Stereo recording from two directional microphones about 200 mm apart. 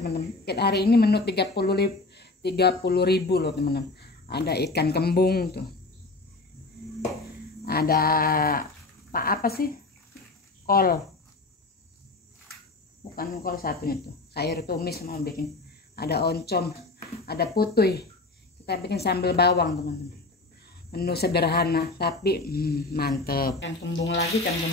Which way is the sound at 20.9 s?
50° left (ahead or behind).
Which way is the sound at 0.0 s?
55° left (ahead or behind).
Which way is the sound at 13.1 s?
50° left (ahead or behind).